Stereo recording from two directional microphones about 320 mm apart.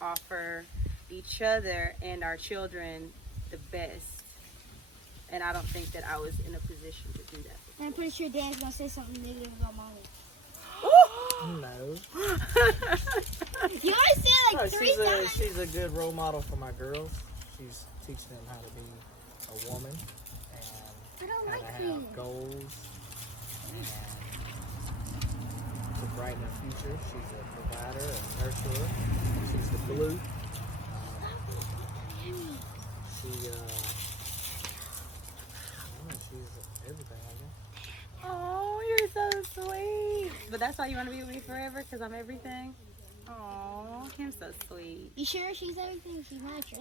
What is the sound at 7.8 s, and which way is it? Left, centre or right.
Speech, right.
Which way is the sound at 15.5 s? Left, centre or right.
Centre.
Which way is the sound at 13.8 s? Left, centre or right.
Centre.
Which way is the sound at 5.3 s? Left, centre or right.
Centre.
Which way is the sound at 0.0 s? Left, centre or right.
Centre.